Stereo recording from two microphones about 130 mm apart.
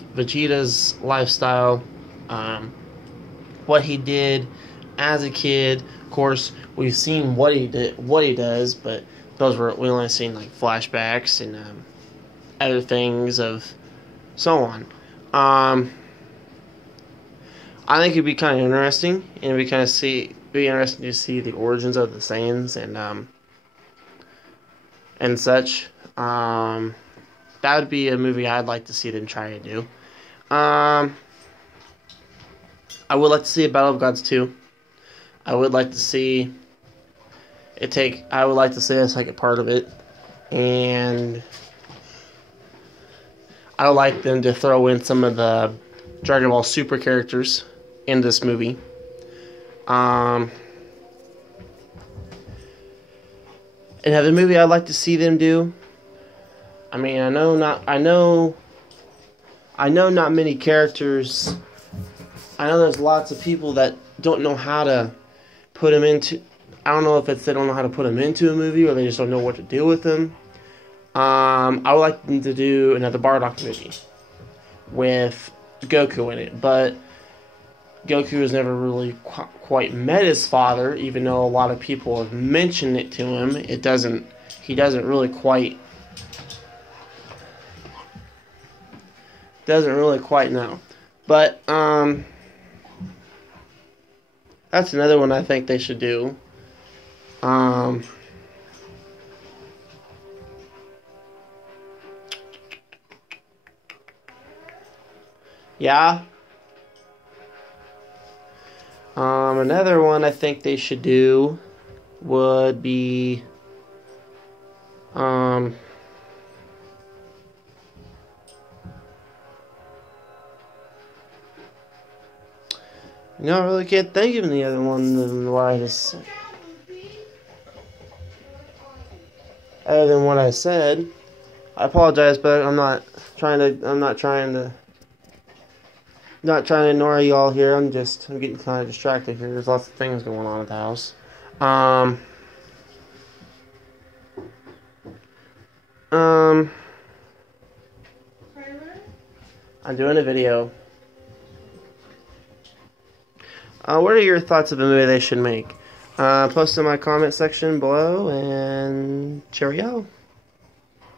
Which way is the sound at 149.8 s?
25° right (ahead or behind).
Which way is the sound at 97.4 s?
10° right (ahead or behind).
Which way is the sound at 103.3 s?
5° right (ahead or behind).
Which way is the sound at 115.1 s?
Centre (ahead or behind).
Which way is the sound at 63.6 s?
10° left (ahead or behind).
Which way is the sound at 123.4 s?
Centre (ahead or behind).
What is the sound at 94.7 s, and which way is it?
Speech, 10° right (ahead or behind).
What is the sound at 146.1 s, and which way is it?
Speech, 15° right (ahead or behind).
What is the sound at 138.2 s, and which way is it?
Speech, 20° right (ahead or behind).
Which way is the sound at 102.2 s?
5° right (ahead or behind).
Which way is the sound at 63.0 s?
30° left (ahead or behind).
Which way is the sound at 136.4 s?
10° right (ahead or behind).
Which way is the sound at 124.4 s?
20° right (ahead or behind).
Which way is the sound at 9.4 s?
10° right (ahead or behind).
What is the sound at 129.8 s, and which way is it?
Speech, 25° right (ahead or behind).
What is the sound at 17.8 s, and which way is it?
Speech, centre (ahead or behind).